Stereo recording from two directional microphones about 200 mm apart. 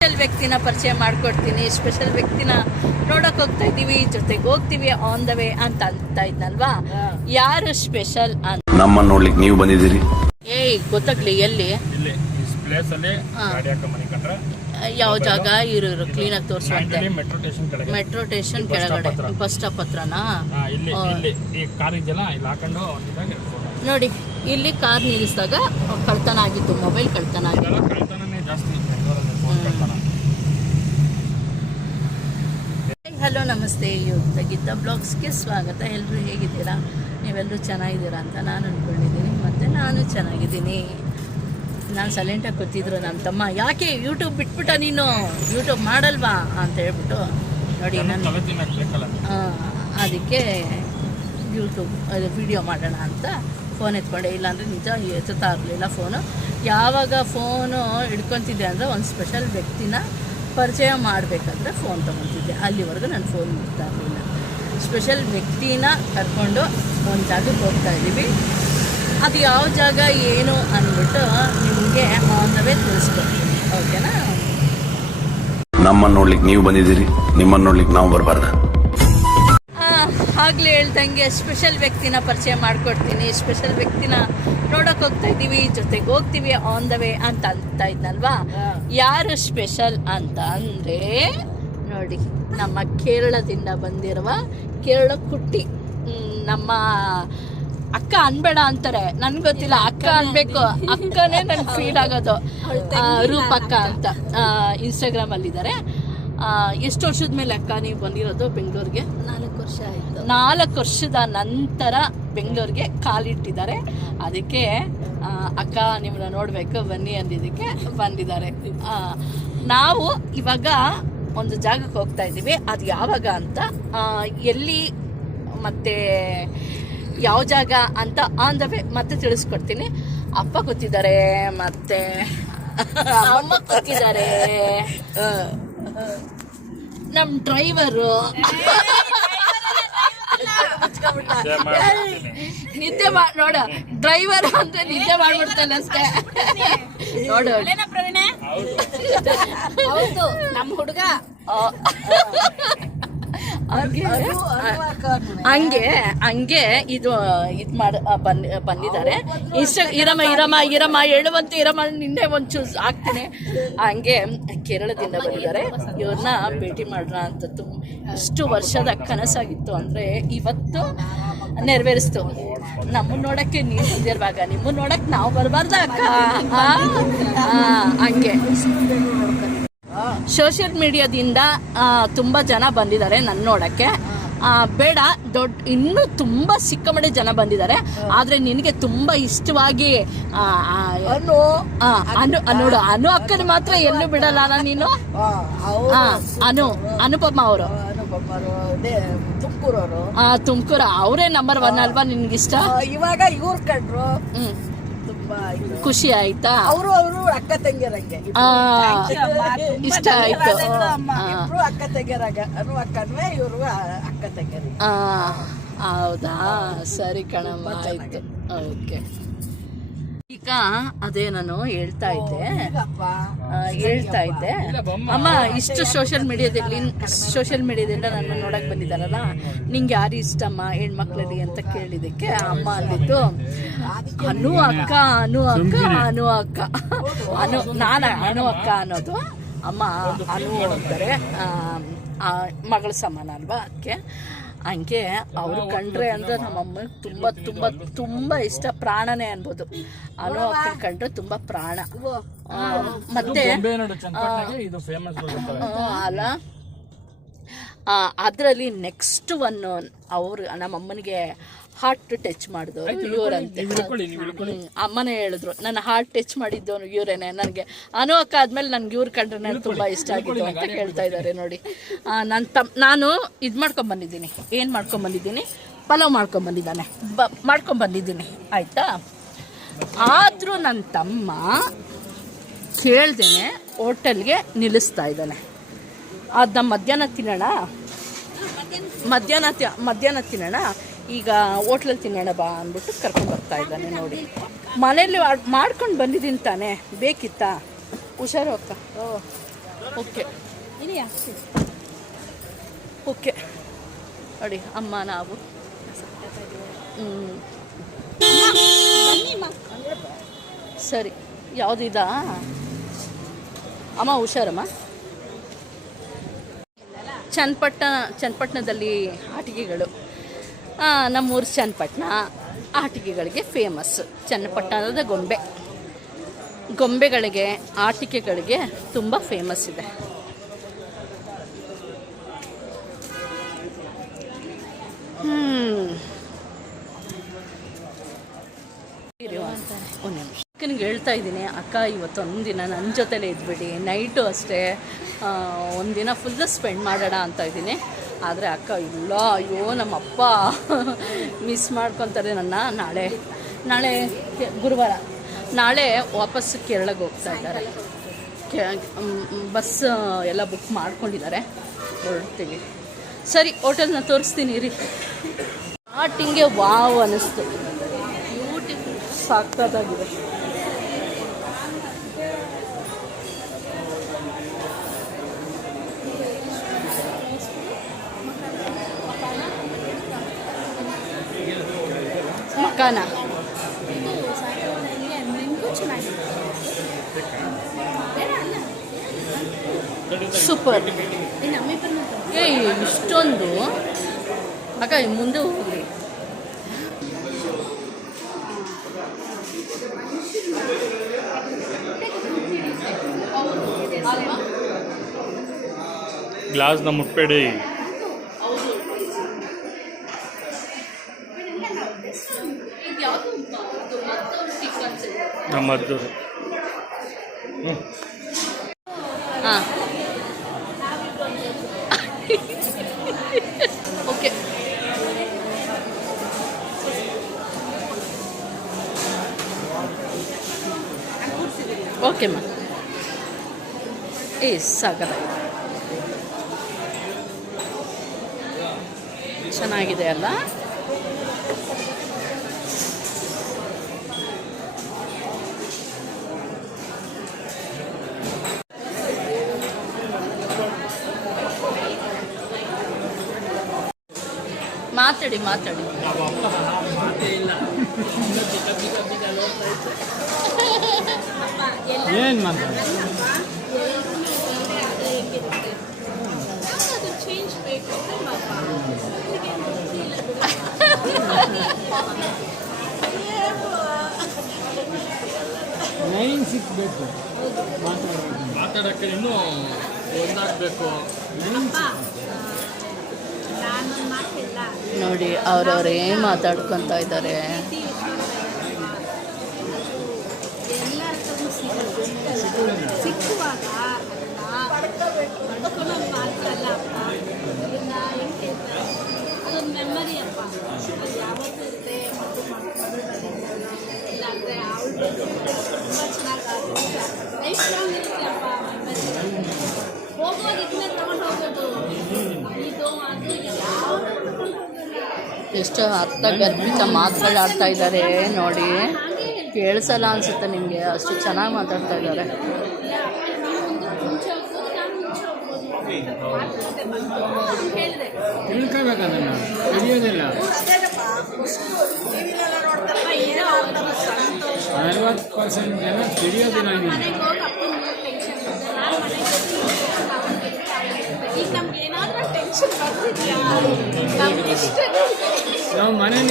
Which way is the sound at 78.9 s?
Centre (ahead or behind).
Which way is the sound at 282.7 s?
15° left (ahead or behind).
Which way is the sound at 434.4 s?
10° left (ahead or behind).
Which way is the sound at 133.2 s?
25° left (ahead or behind).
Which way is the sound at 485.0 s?
Centre (ahead or behind).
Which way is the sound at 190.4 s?
20° right (ahead or behind).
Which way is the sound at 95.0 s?
10° left (ahead or behind).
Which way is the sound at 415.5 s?
5° left (ahead or behind).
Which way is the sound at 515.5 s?
20° right (ahead or behind).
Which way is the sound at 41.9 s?
10° left (ahead or behind).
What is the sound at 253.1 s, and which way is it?
A woman's voice, 10° left (ahead or behind).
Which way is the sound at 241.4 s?
10° left (ahead or behind).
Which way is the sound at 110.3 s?
5° left (ahead or behind).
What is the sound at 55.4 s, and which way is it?
Speech, 10° left (ahead or behind).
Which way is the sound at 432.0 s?
10° left (ahead or behind).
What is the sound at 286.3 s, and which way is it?
Speech, 10° left (ahead or behind).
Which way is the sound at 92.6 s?
Centre (ahead or behind).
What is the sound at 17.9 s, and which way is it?
Speech, centre (ahead or behind).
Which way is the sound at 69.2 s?
10° left (ahead or behind).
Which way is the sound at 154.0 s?
10° right (ahead or behind).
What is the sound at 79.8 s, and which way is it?
Speech, 15° left (ahead or behind).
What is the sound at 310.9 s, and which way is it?
A woman's voice, 5° left (ahead or behind).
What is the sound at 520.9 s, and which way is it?
Speech, 10° left (ahead or behind).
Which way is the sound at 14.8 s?
5° left (ahead or behind).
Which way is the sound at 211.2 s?
15° right (ahead or behind).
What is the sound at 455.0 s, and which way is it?
A woman's voice, 10° left (ahead or behind).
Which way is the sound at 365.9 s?
10° right (ahead or behind).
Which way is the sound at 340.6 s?
5° left (ahead or behind).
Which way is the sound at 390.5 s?
10° left (ahead or behind).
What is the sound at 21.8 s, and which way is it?
Speech, 30° left (ahead or behind).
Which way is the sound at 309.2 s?
25° left (ahead or behind).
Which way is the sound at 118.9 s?
5° left (ahead or behind).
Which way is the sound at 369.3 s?
15° right (ahead or behind).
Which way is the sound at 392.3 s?
5° left (ahead or behind).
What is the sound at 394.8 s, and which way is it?
A woman's voice, centre (ahead or behind).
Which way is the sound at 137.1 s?
25° right (ahead or behind).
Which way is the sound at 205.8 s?
15° right (ahead or behind).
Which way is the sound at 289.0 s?
10° left (ahead or behind).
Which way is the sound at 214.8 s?
10° right (ahead or behind).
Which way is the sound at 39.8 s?
15° left (ahead or behind).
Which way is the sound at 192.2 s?
15° right (ahead or behind).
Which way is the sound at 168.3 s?
Centre (ahead or behind).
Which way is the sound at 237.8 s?
10° left (ahead or behind).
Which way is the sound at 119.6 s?
5° left (ahead or behind).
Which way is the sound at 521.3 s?
10° right (ahead or behind).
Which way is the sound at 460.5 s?
30° right (ahead or behind).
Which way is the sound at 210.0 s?
15° right (ahead or behind).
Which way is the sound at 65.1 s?
10° left (ahead or behind).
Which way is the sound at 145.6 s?
25° right (ahead or behind).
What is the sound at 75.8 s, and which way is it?
Speech, centre (ahead or behind).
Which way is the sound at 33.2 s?
10° left (ahead or behind).